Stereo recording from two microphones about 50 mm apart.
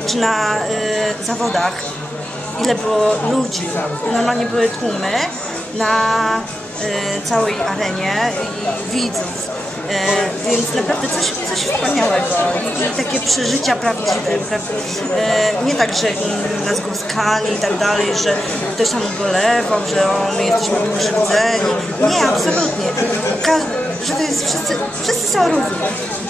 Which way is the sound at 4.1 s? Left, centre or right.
Centre.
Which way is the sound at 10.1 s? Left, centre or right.
Centre.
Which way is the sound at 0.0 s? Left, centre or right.
Centre.